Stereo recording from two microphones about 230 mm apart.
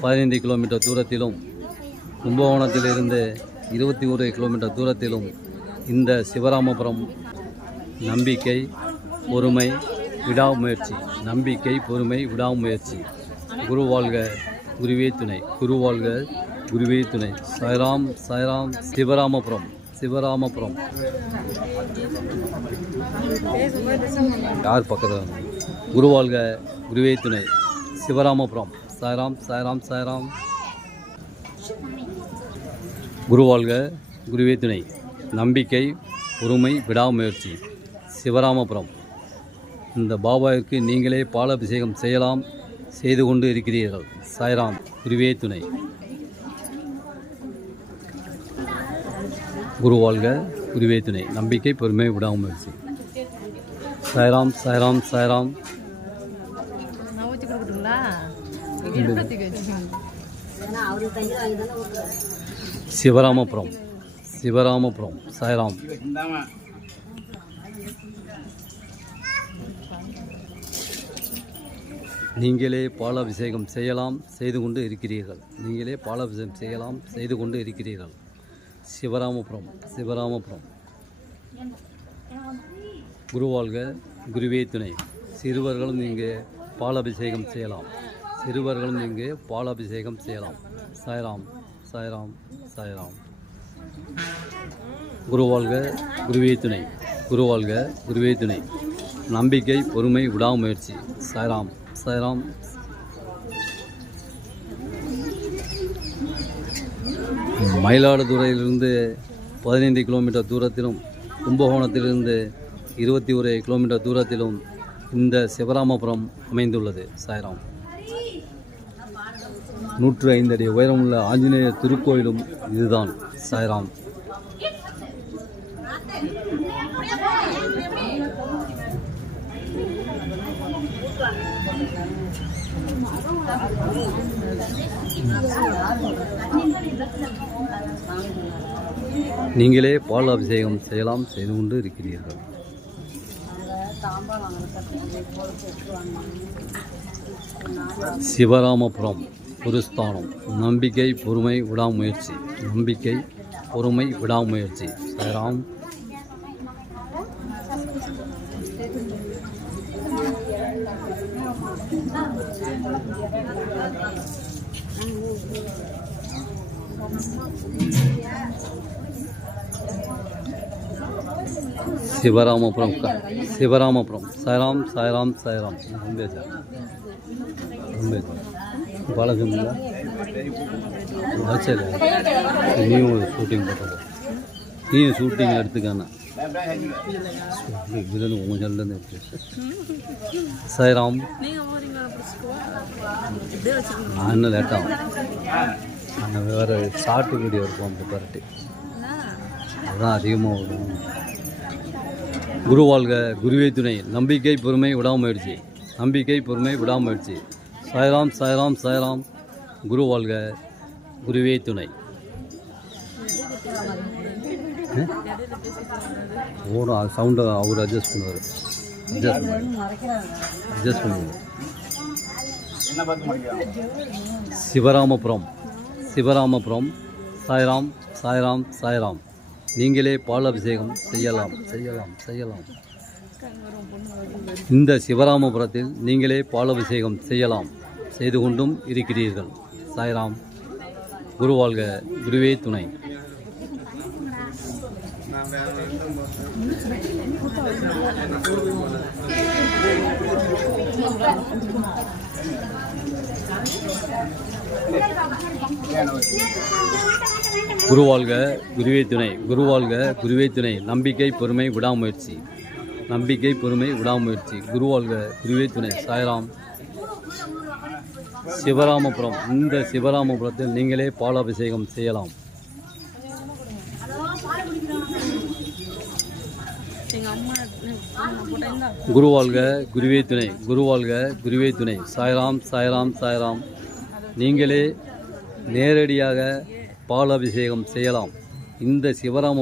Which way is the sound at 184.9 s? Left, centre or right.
Centre.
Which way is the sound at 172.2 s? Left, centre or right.
Centre.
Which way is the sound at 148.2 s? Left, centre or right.
Centre.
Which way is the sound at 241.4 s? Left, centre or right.
Centre.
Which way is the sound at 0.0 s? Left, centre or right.
Centre.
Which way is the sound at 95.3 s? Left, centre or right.
Centre.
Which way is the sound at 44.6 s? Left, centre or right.
Centre.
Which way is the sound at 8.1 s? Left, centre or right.
Centre.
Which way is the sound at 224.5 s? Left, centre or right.
Centre.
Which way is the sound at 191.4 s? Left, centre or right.
Left.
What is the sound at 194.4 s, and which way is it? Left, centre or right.
Speech, centre.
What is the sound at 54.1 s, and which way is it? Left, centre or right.
Speech, centre.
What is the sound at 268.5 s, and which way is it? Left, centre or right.
Speech, centre.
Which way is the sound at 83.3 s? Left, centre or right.
Centre.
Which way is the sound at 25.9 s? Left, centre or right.
Centre.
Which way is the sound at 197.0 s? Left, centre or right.
Centre.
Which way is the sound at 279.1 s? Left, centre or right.
Centre.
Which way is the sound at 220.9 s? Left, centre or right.
Centre.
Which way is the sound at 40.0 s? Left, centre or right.
Centre.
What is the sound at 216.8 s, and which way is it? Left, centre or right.
Speech, centre.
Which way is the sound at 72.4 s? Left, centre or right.
Centre.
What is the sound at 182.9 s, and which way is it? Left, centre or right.
Speech, centre.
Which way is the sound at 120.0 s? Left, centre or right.
Centre.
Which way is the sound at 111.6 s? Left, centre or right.
Centre.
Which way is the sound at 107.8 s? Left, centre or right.
Centre.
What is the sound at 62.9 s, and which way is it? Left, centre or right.
Speech, centre.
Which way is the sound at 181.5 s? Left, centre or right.
Centre.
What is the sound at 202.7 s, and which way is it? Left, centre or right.
A man's voice, centre.